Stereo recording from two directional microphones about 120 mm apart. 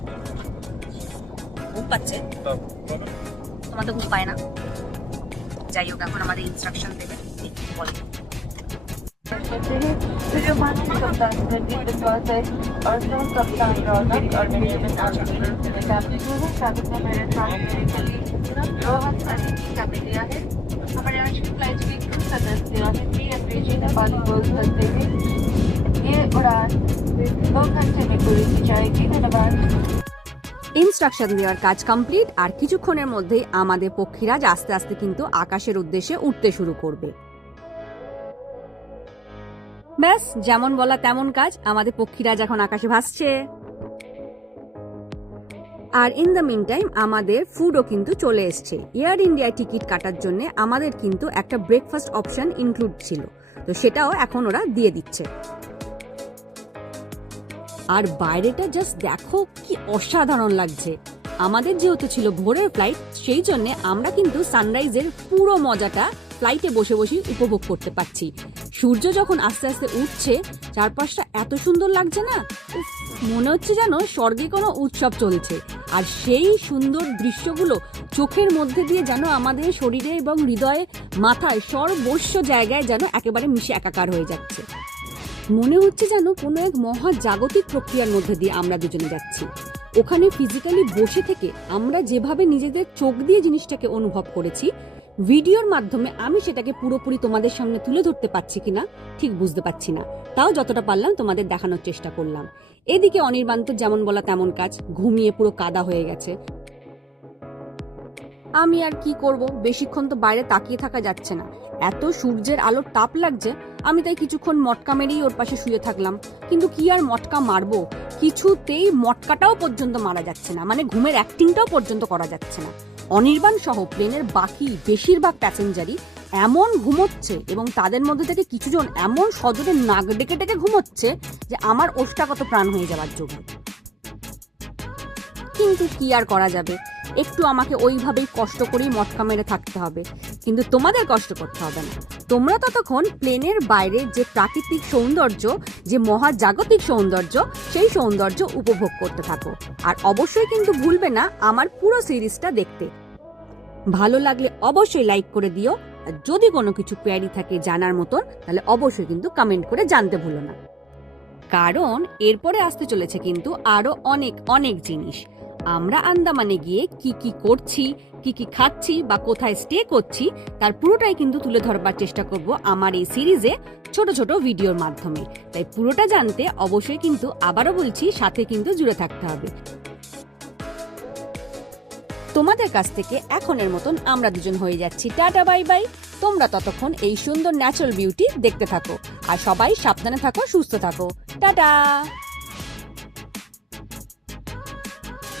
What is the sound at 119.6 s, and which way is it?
Speech, 30° right (ahead or behind).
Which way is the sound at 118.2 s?
35° right (ahead or behind).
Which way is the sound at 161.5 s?
60° right (ahead or behind).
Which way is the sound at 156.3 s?
55° right (ahead or behind).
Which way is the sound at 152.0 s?
25° right (ahead or behind).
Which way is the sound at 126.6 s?
Centre (ahead or behind).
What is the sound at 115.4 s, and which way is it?
Speech, 45° right (ahead or behind).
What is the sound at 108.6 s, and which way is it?
Speech, 40° right (ahead or behind).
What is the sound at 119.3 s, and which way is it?
Speech, 55° right (ahead or behind).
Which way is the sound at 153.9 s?
40° right (ahead or behind).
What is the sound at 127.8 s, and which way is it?
Speech, 35° right (ahead or behind).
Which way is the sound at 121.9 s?
35° right (ahead or behind).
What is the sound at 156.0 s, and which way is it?
Speech, 30° right (ahead or behind).